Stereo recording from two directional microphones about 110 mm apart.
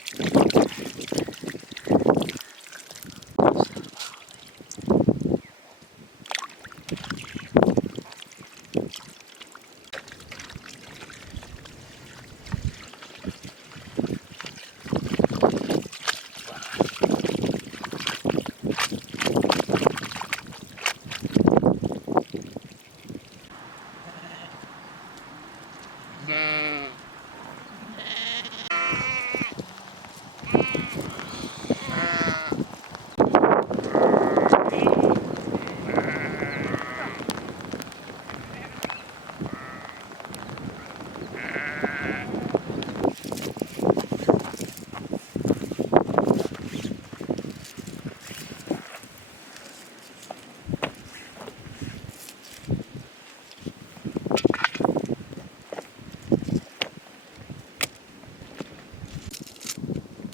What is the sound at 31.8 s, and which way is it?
Sheep, 40° right (ahead or behind).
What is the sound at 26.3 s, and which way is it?
Sheep, 45° right (ahead or behind).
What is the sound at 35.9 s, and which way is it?
Sheep, 20° right (ahead or behind).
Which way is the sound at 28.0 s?
25° right (ahead or behind).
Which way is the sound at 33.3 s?
30° right (ahead or behind).